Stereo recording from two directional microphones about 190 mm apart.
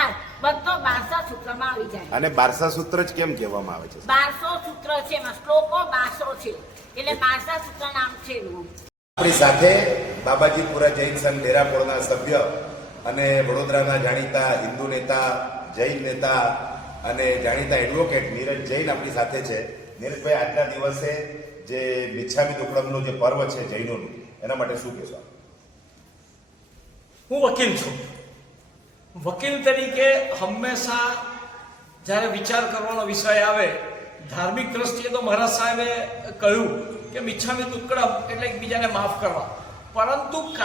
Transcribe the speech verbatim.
બધો બારસો સૂત્રમાં આવી જાય. અને બારસા સૂત્ર જ કેમ કહેવામાં આવે છે? બારસો સૂત્ર છે, એમાં શ્લોકો બારસો છે, એટલે બારસા સૂત્ર નામ છે. આપણી સાથે બાબાજીપુરા જૈન સંઘ ડેરાપોળના સભ્ય અને વડોદરાના જાણીતા હિન્દુ નેતા, જૈન નેતા અને જાણીતા એડવોકેટ નીરજ જૈન આપણી સાથે છે. નીરજભાઈ, આજના દિવસે જે મિચ્છામી દુક્કડમનું જે પર્વ છે જૈનોનું, એના માટે શું કહેશો? હું વકીલ છું. વકીલ તરીકે હંમેશા જ્યારે વિચાર કરવાનો વિષય આવે, ધાર્મિક દ્રષ્ટિએ તો મહારાજ સાહેબે કહ્યું કે મિચ્છામી દુક્કડમ એટલે એકબીજાને માફ કરવા, પરંતુ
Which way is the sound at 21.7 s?
15° left (ahead or behind).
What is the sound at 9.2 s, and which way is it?
A man's voice, 20° left (ahead or behind).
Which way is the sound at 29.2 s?
5° left (ahead or behind).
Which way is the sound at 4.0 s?
Centre (ahead or behind).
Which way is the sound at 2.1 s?
20° right (ahead or behind).